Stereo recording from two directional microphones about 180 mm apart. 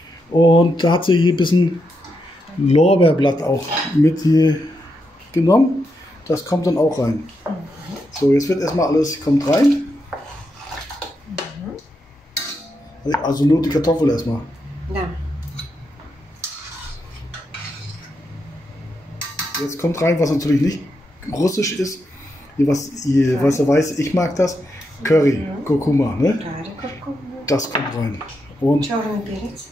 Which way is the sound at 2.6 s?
35° left (ahead or behind).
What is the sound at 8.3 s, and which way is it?
Speech, 15° left (ahead or behind).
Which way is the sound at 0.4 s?
25° left (ahead or behind).